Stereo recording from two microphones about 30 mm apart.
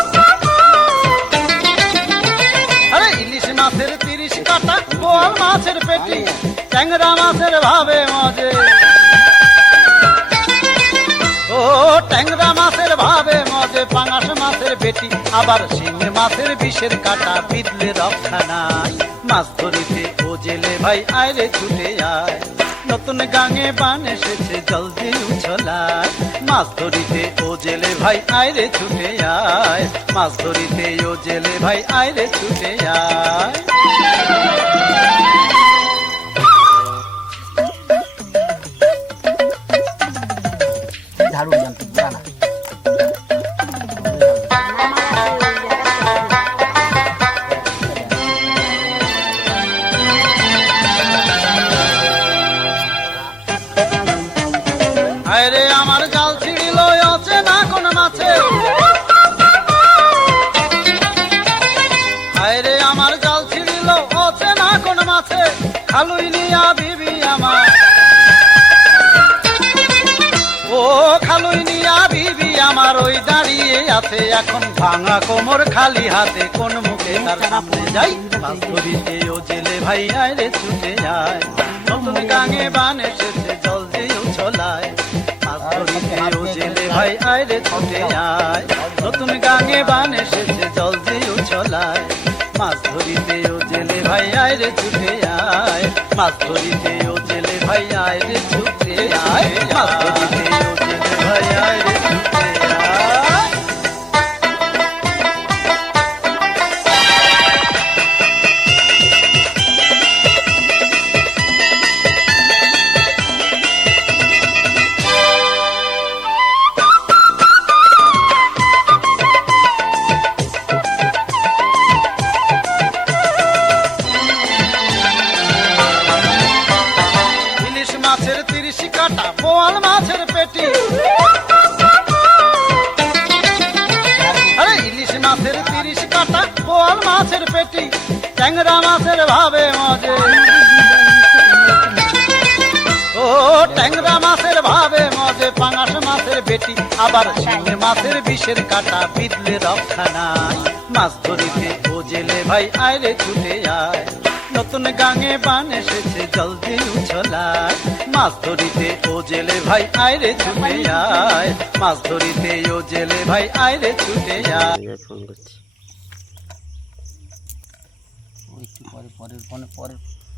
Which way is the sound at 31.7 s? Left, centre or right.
Right.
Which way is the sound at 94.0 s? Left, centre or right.
Right.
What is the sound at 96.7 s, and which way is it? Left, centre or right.
Music, right.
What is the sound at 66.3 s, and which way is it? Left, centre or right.
Music, right.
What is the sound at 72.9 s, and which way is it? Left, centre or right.
Music, right.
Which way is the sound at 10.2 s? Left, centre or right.
Right.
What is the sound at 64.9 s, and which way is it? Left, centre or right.
Music, right.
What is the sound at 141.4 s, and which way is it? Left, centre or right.
Music, right.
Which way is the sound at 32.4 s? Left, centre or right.
Right.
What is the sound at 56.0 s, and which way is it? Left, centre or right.
Music, right.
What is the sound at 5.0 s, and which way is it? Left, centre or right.
Music, right.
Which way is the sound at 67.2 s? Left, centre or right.
Right.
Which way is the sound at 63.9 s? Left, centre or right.
Right.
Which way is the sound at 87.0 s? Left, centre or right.
Right.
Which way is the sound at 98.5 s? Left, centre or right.
Right.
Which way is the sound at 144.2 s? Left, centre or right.
Right.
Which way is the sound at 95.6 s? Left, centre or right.
Centre.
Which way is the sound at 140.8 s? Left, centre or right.
Centre.